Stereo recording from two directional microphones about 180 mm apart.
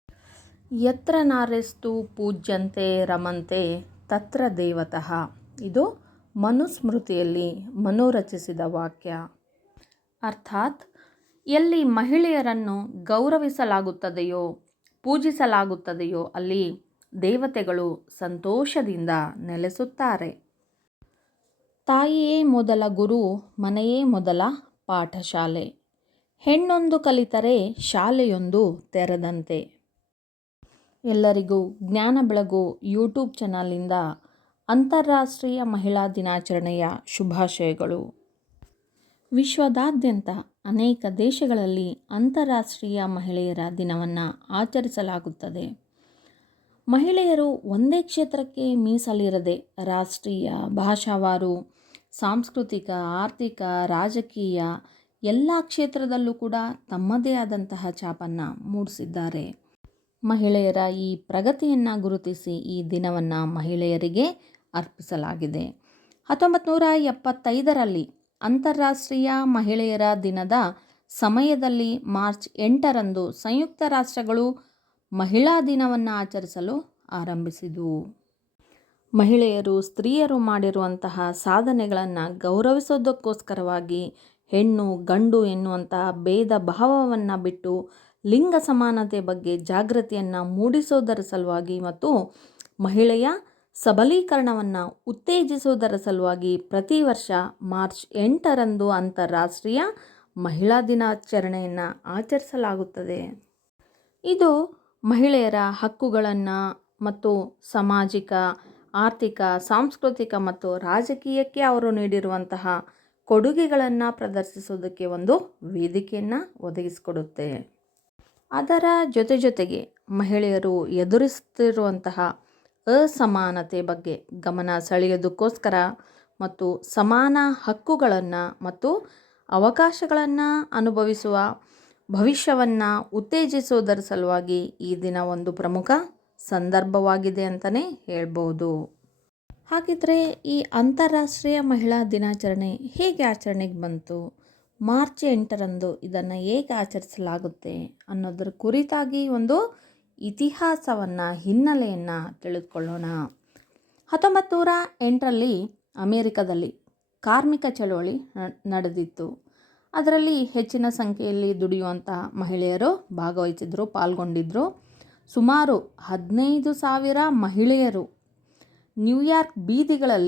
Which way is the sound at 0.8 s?
20° right (ahead or behind).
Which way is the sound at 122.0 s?
25° left (ahead or behind).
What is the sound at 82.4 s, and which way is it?
Speech, 35° left (ahead or behind).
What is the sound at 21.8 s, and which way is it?
A woman's voice, 30° left (ahead or behind).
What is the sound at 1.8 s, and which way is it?
A woman's voice, centre (ahead or behind).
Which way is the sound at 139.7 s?
35° left (ahead or behind).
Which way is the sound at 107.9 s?
30° left (ahead or behind).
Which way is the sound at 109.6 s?
5° left (ahead or behind).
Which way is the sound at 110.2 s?
25° left (ahead or behind).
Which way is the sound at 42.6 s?
30° left (ahead or behind).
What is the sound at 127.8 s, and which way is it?
A woman's voice, 20° left (ahead or behind).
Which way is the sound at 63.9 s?
25° left (ahead or behind).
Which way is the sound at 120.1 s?
20° left (ahead or behind).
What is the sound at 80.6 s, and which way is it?
Speech, 35° left (ahead or behind).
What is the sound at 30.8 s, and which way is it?
A woman's voice, 20° left (ahead or behind).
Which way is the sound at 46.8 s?
35° left (ahead or behind).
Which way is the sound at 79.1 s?
40° left (ahead or behind).